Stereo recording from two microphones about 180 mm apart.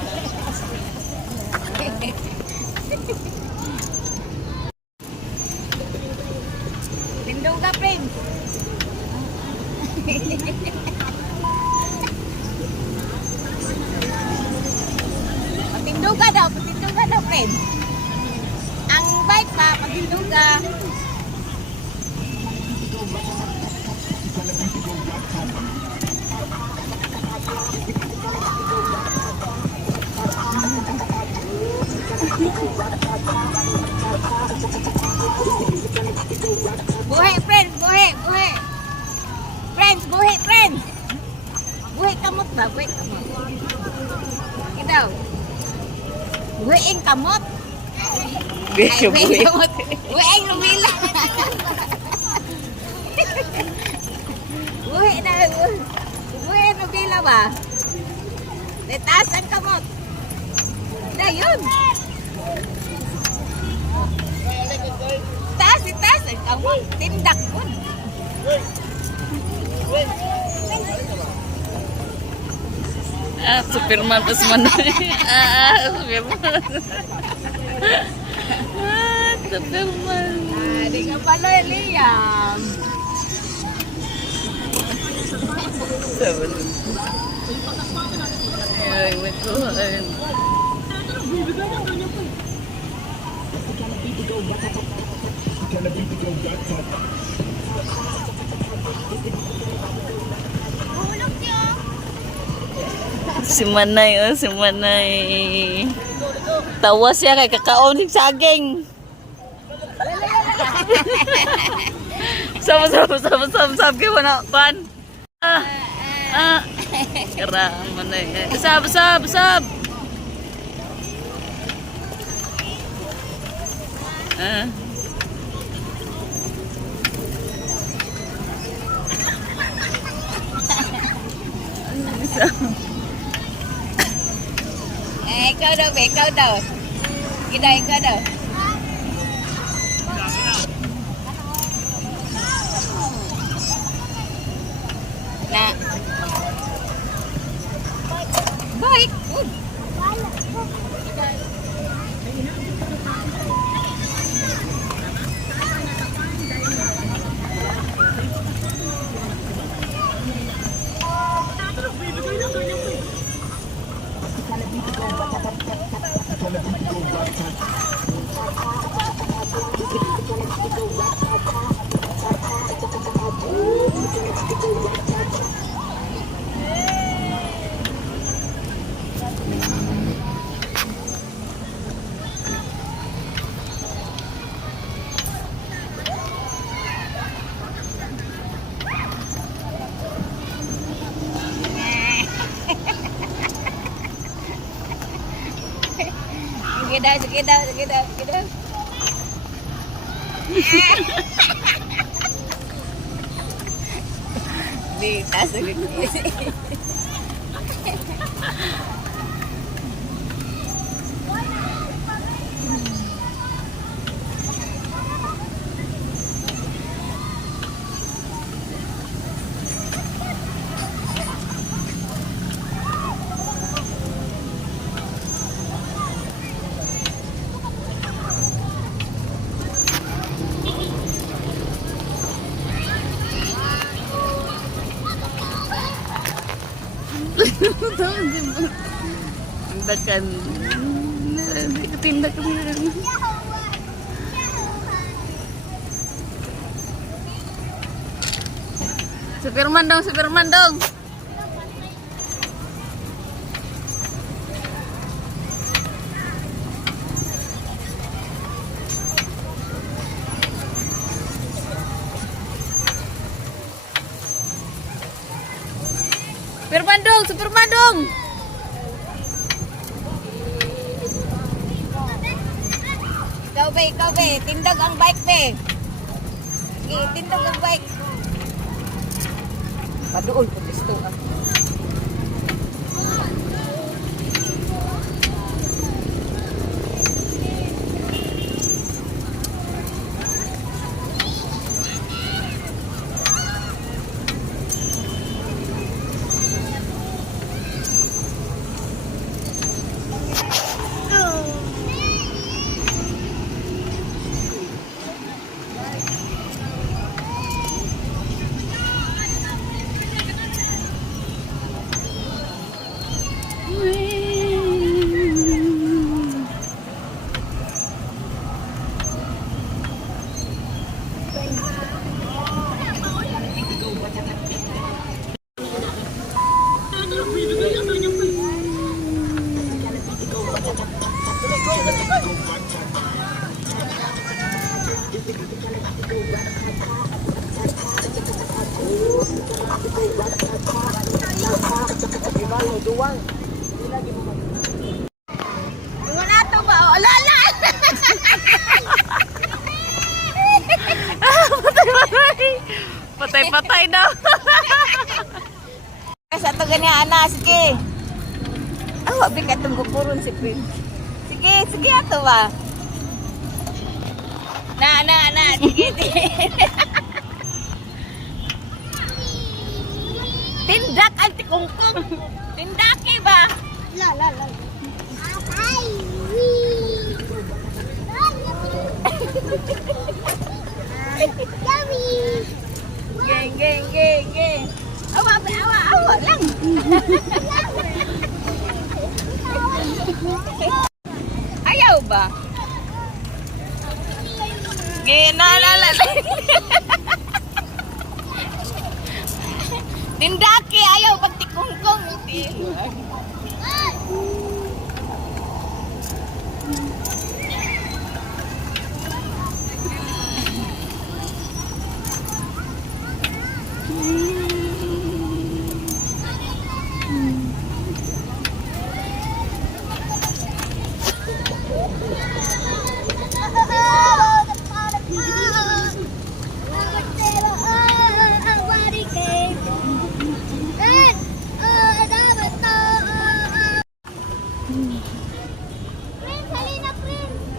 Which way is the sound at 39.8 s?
65° right (ahead or behind).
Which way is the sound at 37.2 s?
60° right (ahead or behind).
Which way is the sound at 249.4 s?
15° right (ahead or behind).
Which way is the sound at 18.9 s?
60° right (ahead or behind).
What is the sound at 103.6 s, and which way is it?
Speech, 15° right (ahead or behind).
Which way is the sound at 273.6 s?
50° right (ahead or behind).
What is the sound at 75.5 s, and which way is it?
Speech, 25° right (ahead or behind).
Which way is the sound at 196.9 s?
50° right (ahead or behind).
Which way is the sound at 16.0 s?
60° right (ahead or behind).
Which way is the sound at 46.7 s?
60° right (ahead or behind).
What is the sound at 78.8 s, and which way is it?
Vehicle, 25° right (ahead or behind).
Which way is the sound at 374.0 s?
35° left (ahead or behind).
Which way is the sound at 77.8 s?
30° right (ahead or behind).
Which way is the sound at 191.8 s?
50° right (ahead or behind).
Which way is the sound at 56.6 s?
60° right (ahead or behind).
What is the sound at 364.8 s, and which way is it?
Speech, 65° right (ahead or behind).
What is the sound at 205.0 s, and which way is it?
Speech, 45° right (ahead or behind).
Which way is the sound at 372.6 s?
75° right (ahead or behind).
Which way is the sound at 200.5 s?
55° right (ahead or behind).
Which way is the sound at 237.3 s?
15° right (ahead or behind).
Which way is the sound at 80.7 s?
65° right (ahead or behind).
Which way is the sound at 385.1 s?
65° right (ahead or behind).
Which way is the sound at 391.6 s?
55° right (ahead or behind).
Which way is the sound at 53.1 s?
50° right (ahead or behind).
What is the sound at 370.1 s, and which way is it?
Vehicle, 45° right (ahead or behind).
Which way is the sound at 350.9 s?
15° right (ahead or behind).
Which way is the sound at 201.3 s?
55° right (ahead or behind).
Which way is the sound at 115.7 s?
65° right (ahead or behind).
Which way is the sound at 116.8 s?
60° right (ahead or behind).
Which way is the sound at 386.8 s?
65° right (ahead or behind).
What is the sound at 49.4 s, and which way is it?
Speech, 55° right (ahead or behind).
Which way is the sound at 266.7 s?
10° right (ahead or behind).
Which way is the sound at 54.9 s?
60° right (ahead or behind).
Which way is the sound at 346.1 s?
75° right (ahead or behind).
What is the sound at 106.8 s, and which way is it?
Speech, 25° right (ahead or behind).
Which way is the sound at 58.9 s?
55° right (ahead or behind).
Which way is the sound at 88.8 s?
25° right (ahead or behind).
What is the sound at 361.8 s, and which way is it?
Speech, 25° right (ahead or behind).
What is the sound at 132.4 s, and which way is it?
Speech, 15° right (ahead or behind).